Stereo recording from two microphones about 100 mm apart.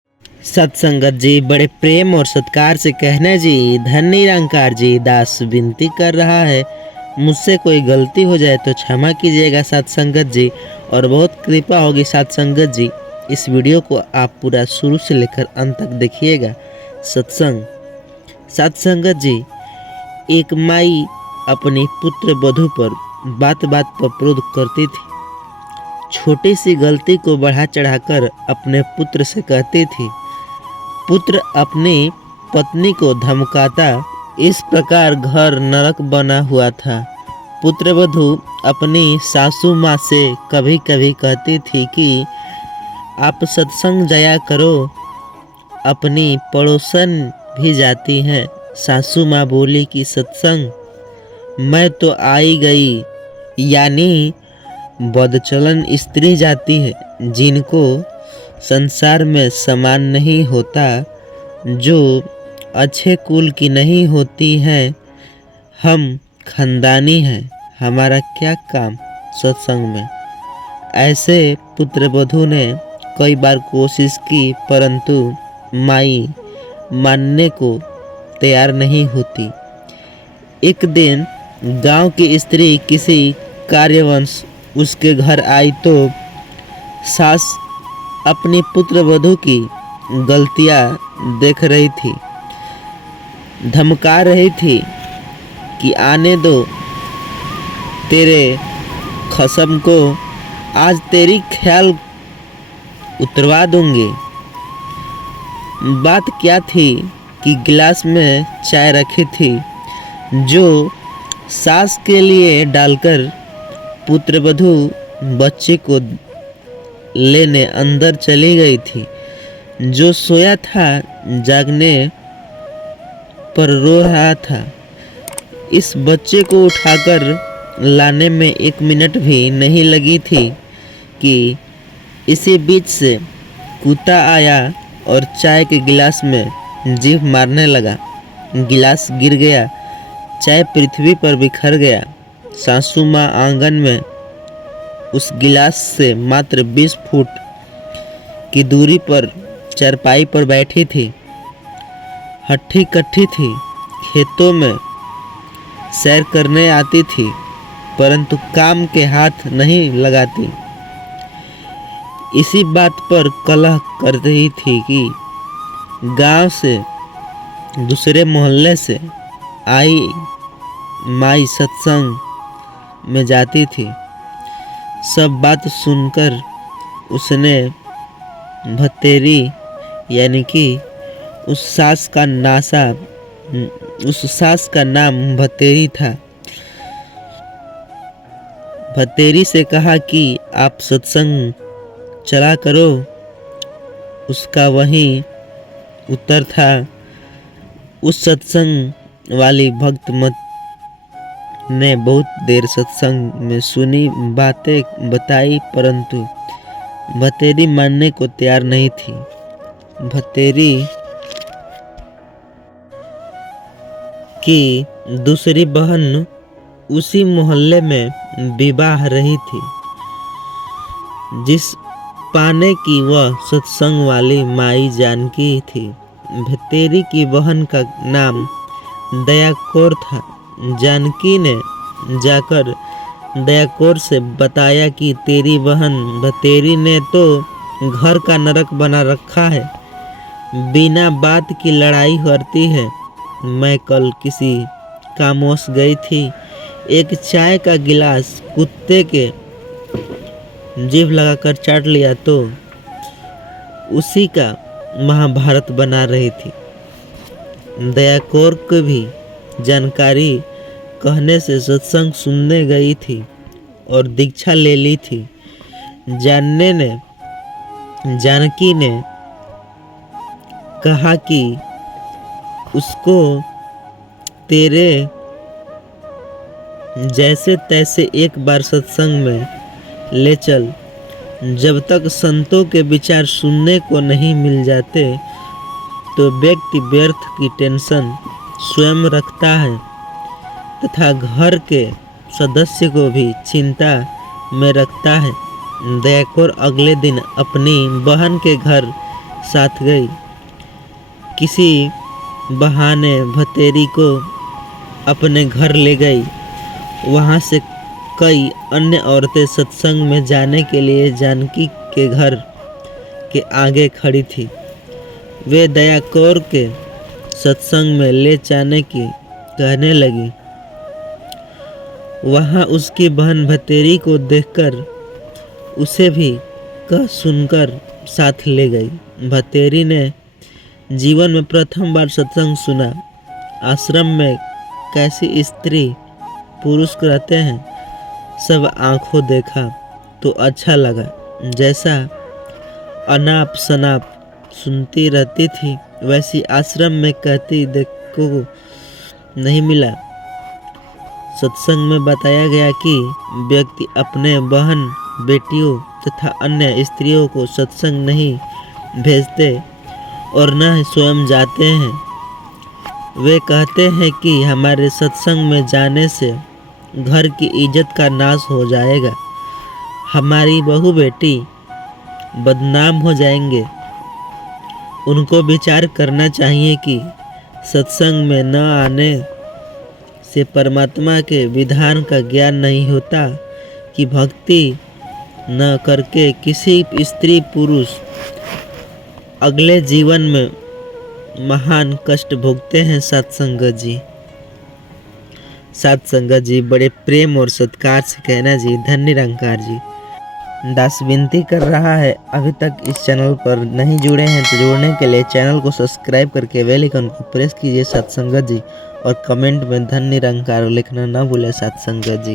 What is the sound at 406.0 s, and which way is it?
Speech, 45° left (ahead or behind).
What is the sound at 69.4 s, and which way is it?
Speech, 45° left (ahead or behind).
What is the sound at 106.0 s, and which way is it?
Speech, 65° left (ahead or behind).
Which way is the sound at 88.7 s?
55° left (ahead or behind).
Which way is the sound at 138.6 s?
55° left (ahead or behind).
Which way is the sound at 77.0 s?
55° left (ahead or behind).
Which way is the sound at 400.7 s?
35° left (ahead or behind).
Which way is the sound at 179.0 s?
65° left (ahead or behind).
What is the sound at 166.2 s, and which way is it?
Speech, 60° left (ahead or behind).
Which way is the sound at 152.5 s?
55° left (ahead or behind).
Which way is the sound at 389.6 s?
75° left (ahead or behind).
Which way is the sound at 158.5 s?
70° left (ahead or behind).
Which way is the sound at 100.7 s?
70° left (ahead or behind).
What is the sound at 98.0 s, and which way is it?
Speech, 50° left (ahead or behind).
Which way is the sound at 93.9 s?
65° left (ahead or behind).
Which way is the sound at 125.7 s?
55° left (ahead or behind).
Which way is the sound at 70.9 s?
55° left (ahead or behind).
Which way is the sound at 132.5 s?
45° left (ahead or behind).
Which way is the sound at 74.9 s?
40° left (ahead or behind).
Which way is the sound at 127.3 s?
Centre (ahead or behind).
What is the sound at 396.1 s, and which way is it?
Speech, 90° left.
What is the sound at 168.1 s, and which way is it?
Speech, 50° left (ahead or behind).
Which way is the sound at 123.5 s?
55° left (ahead or behind).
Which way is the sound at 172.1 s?
Centre (ahead or behind).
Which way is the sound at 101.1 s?
50° left (ahead or behind).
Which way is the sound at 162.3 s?
55° left (ahead or behind).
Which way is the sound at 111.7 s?
55° left (ahead or behind).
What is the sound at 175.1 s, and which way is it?
Speech, 65° left (ahead or behind).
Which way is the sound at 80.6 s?
50° left (ahead or behind).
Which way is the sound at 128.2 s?
50° left (ahead or behind).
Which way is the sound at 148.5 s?
50° left (ahead or behind).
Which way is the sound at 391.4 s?
70° left (ahead or behind).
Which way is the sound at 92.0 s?
50° left (ahead or behind).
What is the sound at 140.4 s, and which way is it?
Speech, 50° left (ahead or behind).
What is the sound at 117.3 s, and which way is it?
Speech, 50° left (ahead or behind).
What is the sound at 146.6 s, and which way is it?
Speech, 40° left (ahead or behind).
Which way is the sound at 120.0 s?
50° left (ahead or behind).